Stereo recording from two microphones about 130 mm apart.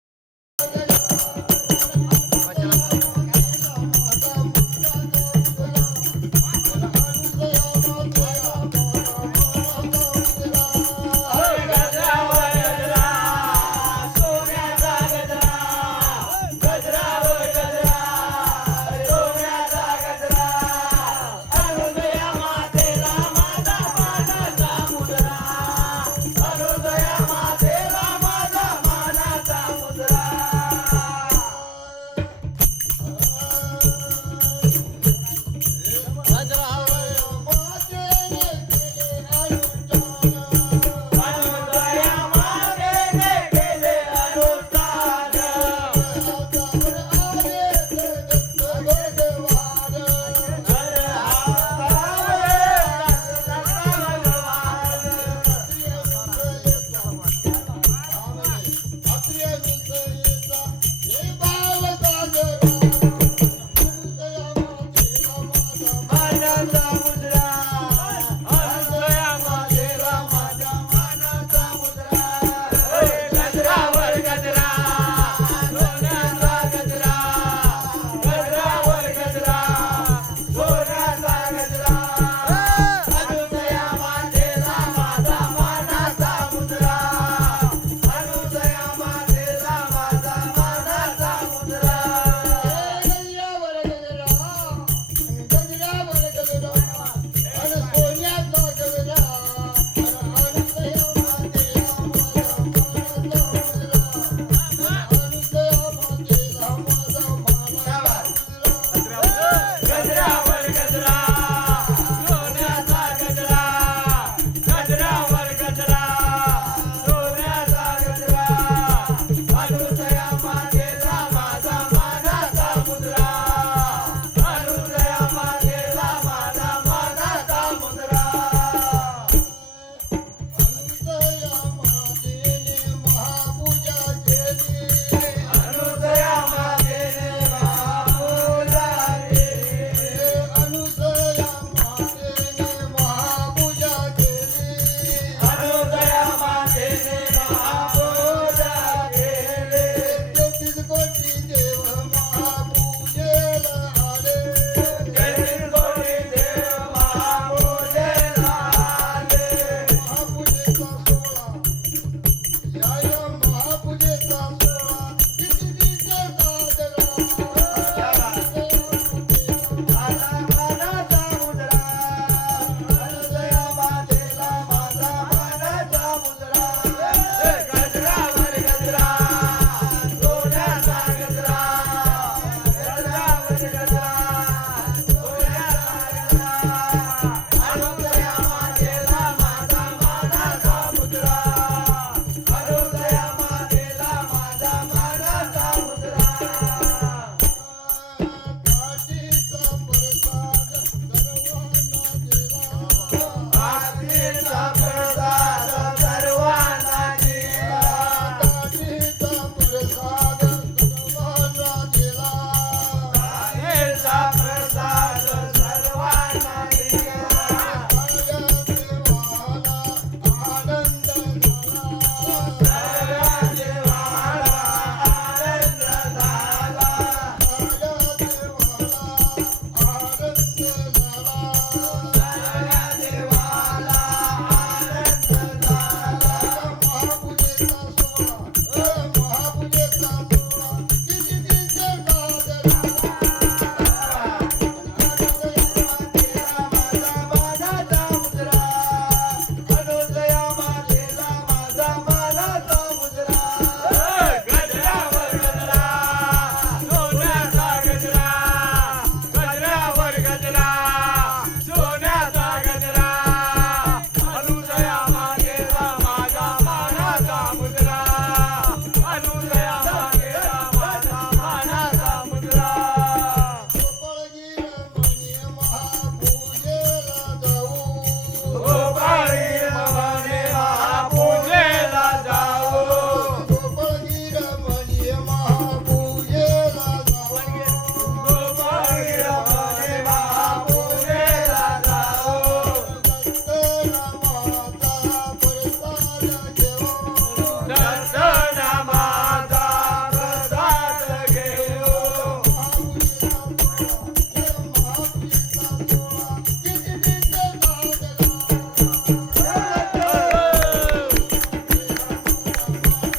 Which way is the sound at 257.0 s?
Centre (ahead or behind).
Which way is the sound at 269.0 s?
10° right (ahead or behind).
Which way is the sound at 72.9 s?
5° left (ahead or behind).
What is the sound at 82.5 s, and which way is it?
Music, 20° right (ahead or behind).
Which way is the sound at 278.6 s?
Centre (ahead or behind).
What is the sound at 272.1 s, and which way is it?
Music, 5° right (ahead or behind).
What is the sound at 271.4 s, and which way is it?
Music, 5° right (ahead or behind).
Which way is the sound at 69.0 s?
10° left (ahead or behind).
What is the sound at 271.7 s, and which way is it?
Music, 5° left (ahead or behind).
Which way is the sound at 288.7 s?
10° right (ahead or behind).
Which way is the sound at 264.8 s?
5° right (ahead or behind).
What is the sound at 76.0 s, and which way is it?
Music, 5° left (ahead or behind).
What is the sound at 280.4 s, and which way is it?
Music, centre (ahead or behind).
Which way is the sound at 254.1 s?
5° right (ahead or behind).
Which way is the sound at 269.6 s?
Centre (ahead or behind).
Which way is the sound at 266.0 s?
5° right (ahead or behind).